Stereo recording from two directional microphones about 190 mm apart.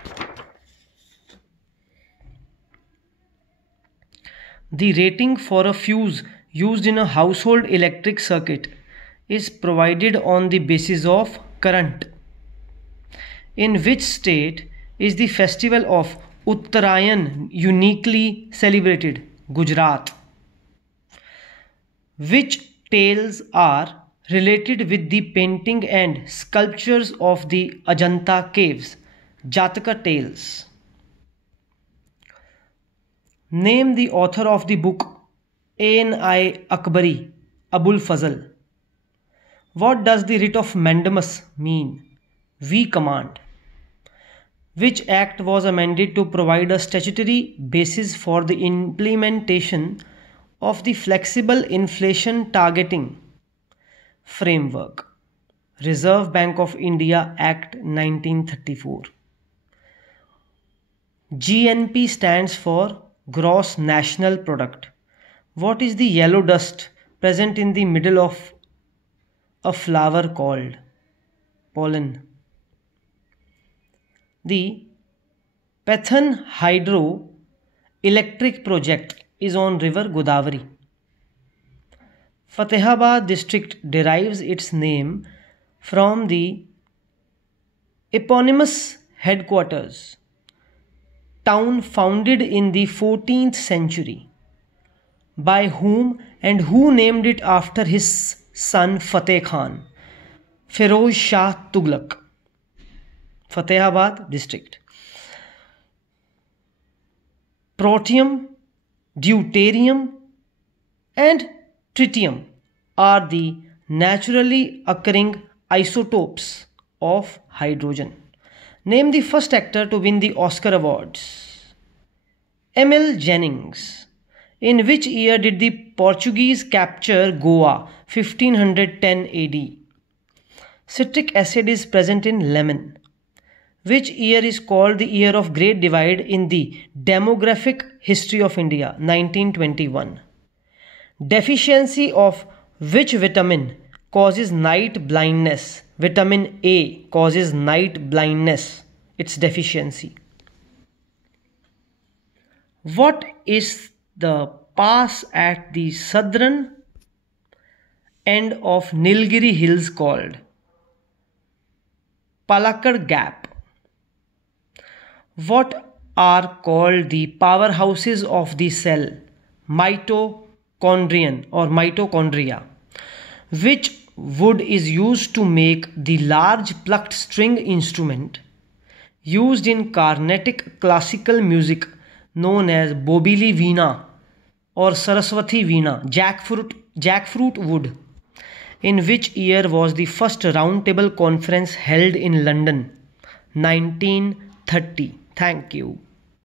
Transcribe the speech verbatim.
The rating for a fuse used in a household electric circuit is provided on the basis of current. In which state is the festival of Uttarayan uniquely celebrated? Gujarat. Which tales are related with the painting and sculptures of the Ajanta caves? Jataka tales. Name the author of the book Ain-i-Akbari, Abul Fazl. What does the writ of mandamus mean? We command. Which act was amended to provide a statutory basis for the implementation of the flexible inflation targeting framework? Reserve Bank of India Act nineteen thirty-four. G N P stands for Gross National Product. What is the yellow dust present in the middle of a flower called? Pollen. The Pathan Hydro Electric Project is on river Godavari. Fatehabad district derives its name from the eponymous headquarters town founded in the fourteenth century. By whom and who named it after his son Fateh Khan? Feroz Shah Tughlaq. Fatehabad district. Protium, deuterium and tritium are the naturally occurring isotopes of hydrogen. Name the first actor to win the Oscar Awards. Emil Jennings. In which year did the Portuguese capture Goa? fifteen ten A D. Citric acid is present in lemon. Which year is called the year of Great Divide in the demographic history of India? nineteen twenty-one. Deficiency of which vitamin causes night blindness? Vitamin A causes night blindness. Its deficiency. What is the pass at the southern end of Nilgiri Hills called? Palakkad Gap. What are called the powerhouses of the cell? Mitochondrion or mitochondria. Which wood is used to make the large plucked string instrument used in Carnatic classical music known as Bobili Veena or Saraswati Veena? Jackfruit, jackfruit wood. In which year was the first roundtable conference held in London? nineteen thirty. Thank you.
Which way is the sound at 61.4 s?
20° right (ahead or behind).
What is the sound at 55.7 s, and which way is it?
Speech, 25° right (ahead or behind).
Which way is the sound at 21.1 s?
30° right (ahead or behind).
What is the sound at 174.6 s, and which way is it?
Speech, 25° right (ahead or behind).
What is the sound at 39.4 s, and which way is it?
A man's voice, 25° right (ahead or behind).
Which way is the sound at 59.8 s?
25° right (ahead or behind).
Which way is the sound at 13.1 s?
30° right (ahead or behind).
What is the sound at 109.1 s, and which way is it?
Speech, 25° right (ahead or behind).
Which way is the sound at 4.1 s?
30° right (ahead or behind).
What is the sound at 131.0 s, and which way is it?
Speech, 25° right (ahead or behind).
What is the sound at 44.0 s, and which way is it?
Speech, 25° right (ahead or behind).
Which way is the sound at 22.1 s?
30° right (ahead or behind).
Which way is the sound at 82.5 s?
25° right (ahead or behind).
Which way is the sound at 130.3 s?
25° right (ahead or behind).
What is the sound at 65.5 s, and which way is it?
Speech, 25° right (ahead or behind).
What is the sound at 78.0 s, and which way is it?
Speech, 25° right (ahead or behind).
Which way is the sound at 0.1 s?
40° left (ahead or behind).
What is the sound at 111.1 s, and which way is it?
A woman's voice, 25° right (ahead or behind).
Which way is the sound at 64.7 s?
25° right (ahead or behind).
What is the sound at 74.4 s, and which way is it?
Speech, 25° right (ahead or behind).